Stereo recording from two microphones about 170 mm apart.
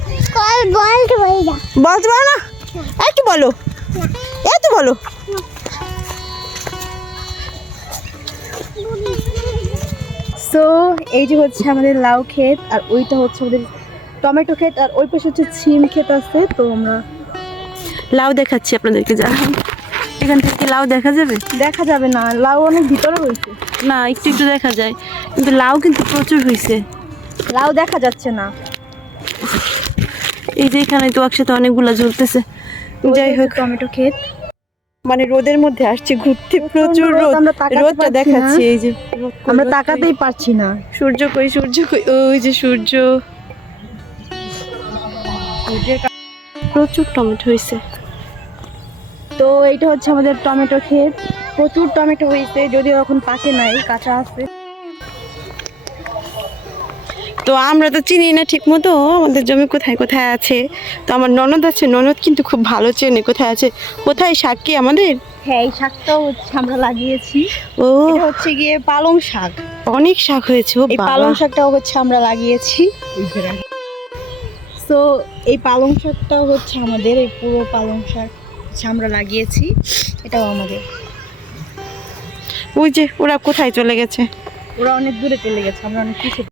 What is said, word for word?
বলতে পারো না? একটু বলো, একটু বলো। সো এই যে হচ্ছে আমাদের লাউ ক্ষেত, আর ওইটা হচ্ছে আমাদের টমেটো ক্ষেত, আর ওই পাশে হচ্ছে সিম ক্ষেত আছে। তো আমরা লাউ দেখাচ্ছি আপনাদেরকে। যা এখান থেকে লাউ দেখা যাবে? দেখা যাবে না, লাউ অনেক ভিতরে হয়েছে। না, একটু একটু দেখা যায়, কিন্তু লাউ কিন্তু প্রচুর হয়েছে। লাউ দেখা যাচ্ছে না। এই যে এখানে তো একসাথে অনেকগুলা ঝুলতেছে। যাই হোক, টমেটো ক্ষেত মানে রোদের মধ্যে আসছে ঘুরতে, প্রচুর রোদ, রোদটা দেখাচ্ছি। এই যে আমরা তাকাতেই পারছি না। সূর্য কই, সূর্য কই? ওই যে সূর্য। প্রচুর টমেটো হয়েছে। তো এইটা হচ্ছে আমাদের টমেটো ক্ষেত, প্রচুর টমেটো হয়েছে, যদিও এখন পাকে নাই, কাঁচা আছে। তো আমরা তো চিনি না ঠিক মতো আমাদের জমি কোথায় কোথায় আছে। তো আমার ননদ আছে, ননদ কিন্তু খুব ভালো চেনে কোথায় আছে। কোথায় শাক কি আমাদের? হ্যাঁ, এই শাকটাও হচ্ছে আমরা লাগিয়েছি। ও, এটা হচ্ছে গিয়ে পালং শাক। অনেক শাক হয়েছে। ও, এই পালং শাকটাও হচ্ছে আমরা লাগিয়েছি। তো এই পালং শাকটাও হচ্ছে আমাদের, এই পুরো পালং শাক হচ্ছে আমরা লাগিয়েছি, এটাও আমাদের। ওই যে ওরা কোথায় চলে গেছে? ওরা অনেক দূরে চলে গেছে, আমরা অনেক কিছু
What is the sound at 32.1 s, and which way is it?
Speech, 20° left (ahead or behind).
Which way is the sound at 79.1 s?
90° left.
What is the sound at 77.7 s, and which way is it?
Speech, 50° left (ahead or behind).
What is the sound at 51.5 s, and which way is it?
Speech, 40° right (ahead or behind).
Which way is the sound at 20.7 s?
20° left (ahead or behind).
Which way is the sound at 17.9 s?
25° left (ahead or behind).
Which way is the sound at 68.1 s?
15° left (ahead or behind).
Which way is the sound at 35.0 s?
10° left (ahead or behind).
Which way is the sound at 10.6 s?
15° left (ahead or behind).